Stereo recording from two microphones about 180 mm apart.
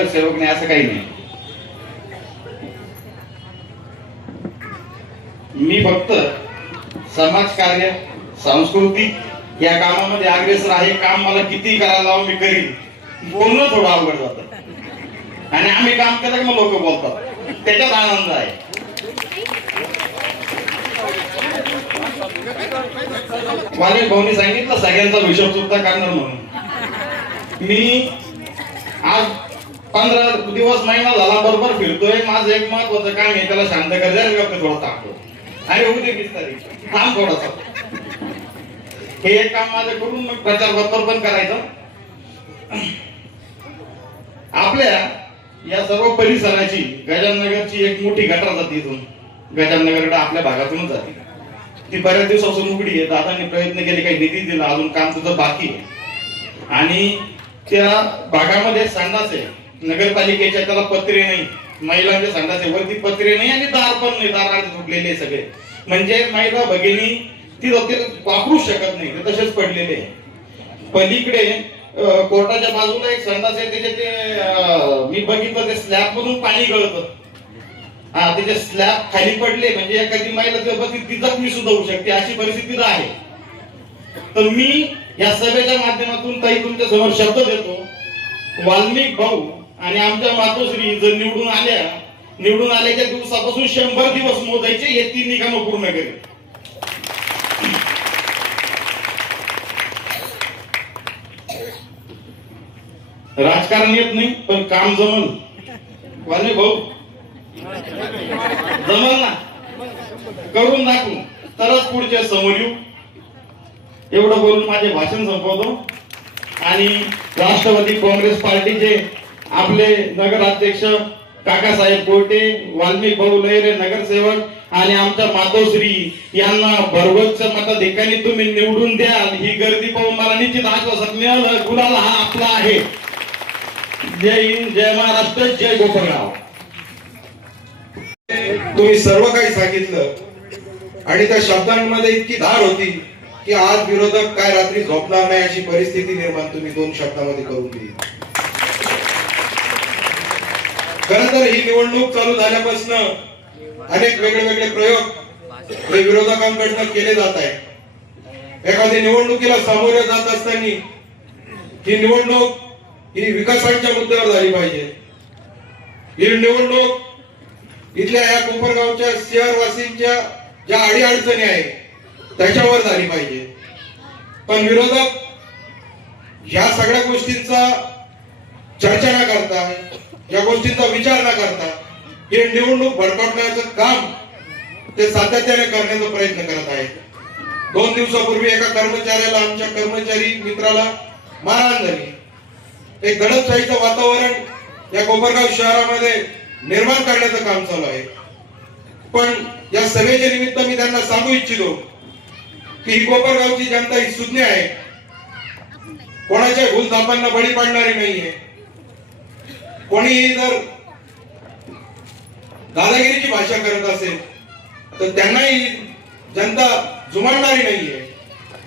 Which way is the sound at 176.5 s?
75° right (ahead or behind).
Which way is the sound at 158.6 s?
75° right (ahead or behind).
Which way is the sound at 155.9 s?
75° right (ahead or behind).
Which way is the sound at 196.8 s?
70° right (ahead or behind).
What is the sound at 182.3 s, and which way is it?
Speech, 70° right (ahead or behind).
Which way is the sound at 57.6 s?
65° right (ahead or behind).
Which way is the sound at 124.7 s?
60° right (ahead or behind).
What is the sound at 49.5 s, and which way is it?
A man's voice, 65° right (ahead or behind).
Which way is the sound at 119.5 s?
60° right (ahead or behind).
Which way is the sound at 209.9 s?
70° right (ahead or behind).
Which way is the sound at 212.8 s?
70° right (ahead or behind).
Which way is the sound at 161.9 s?
75° right (ahead or behind).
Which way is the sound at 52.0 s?
65° right (ahead or behind).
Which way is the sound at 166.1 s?
70° right (ahead or behind).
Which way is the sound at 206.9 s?
70° right (ahead or behind).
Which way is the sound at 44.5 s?
65° right (ahead or behind).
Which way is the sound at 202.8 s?
70° right (ahead or behind).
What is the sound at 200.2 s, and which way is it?
A man's voice, 75° right (ahead or behind).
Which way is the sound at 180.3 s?
70° right (ahead or behind).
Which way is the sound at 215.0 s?
70° right (ahead or behind).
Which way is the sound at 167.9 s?
75° right (ahead or behind).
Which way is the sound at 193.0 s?
75° right (ahead or behind).